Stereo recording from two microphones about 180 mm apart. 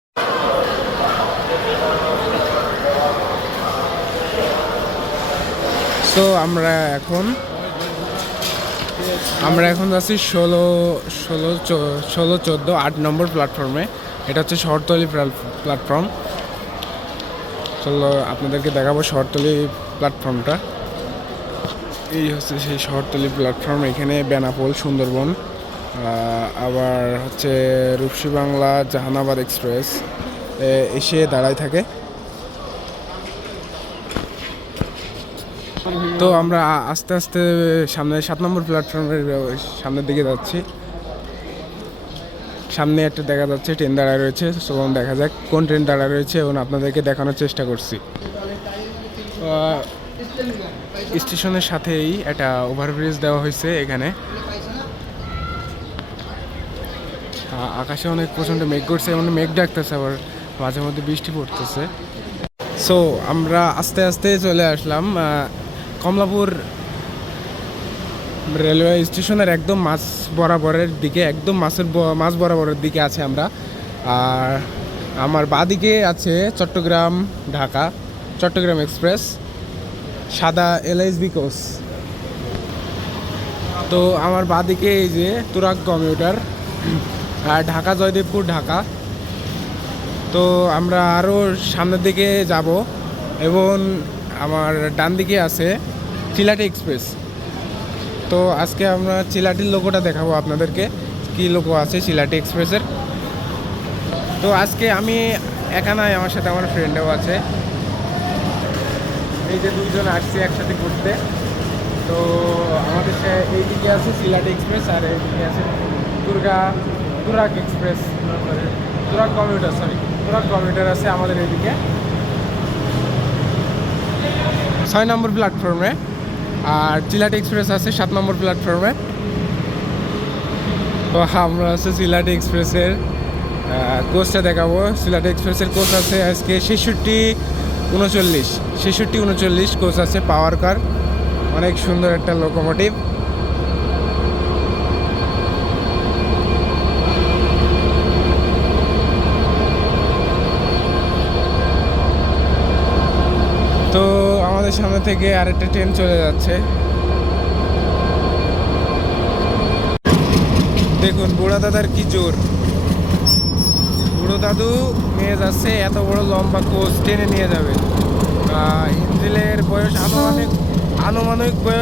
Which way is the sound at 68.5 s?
10° right (ahead or behind).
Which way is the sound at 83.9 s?
10° right (ahead or behind).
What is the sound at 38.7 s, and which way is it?
Speech, 10° right (ahead or behind).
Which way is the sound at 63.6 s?
10° right (ahead or behind).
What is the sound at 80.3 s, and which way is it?
Speech, centre (ahead or behind).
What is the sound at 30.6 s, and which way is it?
Speech, 5° right (ahead or behind).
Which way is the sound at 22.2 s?
5° right (ahead or behind).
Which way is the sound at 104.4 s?
5° right (ahead or behind).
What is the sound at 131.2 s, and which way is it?
Speech, 5° right (ahead or behind).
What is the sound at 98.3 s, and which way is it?
Speech, 10° right (ahead or behind).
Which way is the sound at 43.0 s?
10° right (ahead or behind).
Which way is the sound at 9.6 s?
10° right (ahead or behind).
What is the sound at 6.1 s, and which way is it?
Speech, 10° right (ahead or behind).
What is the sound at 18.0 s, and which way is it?
Speech, 5° right (ahead or behind).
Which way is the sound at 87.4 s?
5° right (ahead or behind).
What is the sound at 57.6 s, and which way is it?
Speech, centre (ahead or behind).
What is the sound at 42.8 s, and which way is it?
Mantra, 5° right (ahead or behind).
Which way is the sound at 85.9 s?
10° right (ahead or behind).